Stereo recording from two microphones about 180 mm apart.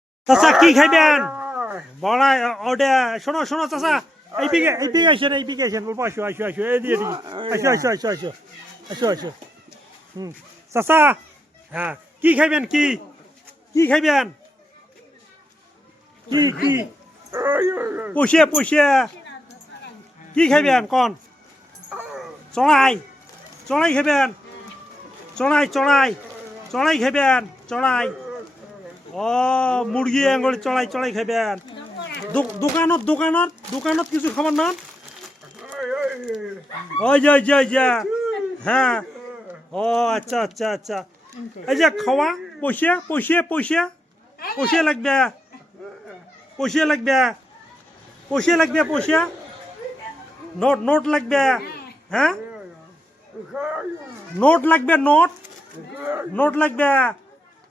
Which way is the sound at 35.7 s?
5° right (ahead or behind).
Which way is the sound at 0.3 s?
Centre (ahead or behind).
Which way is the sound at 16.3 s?
20° right (ahead or behind).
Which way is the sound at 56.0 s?
10° right (ahead or behind).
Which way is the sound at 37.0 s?
5° left (ahead or behind).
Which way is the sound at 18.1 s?
5° left (ahead or behind).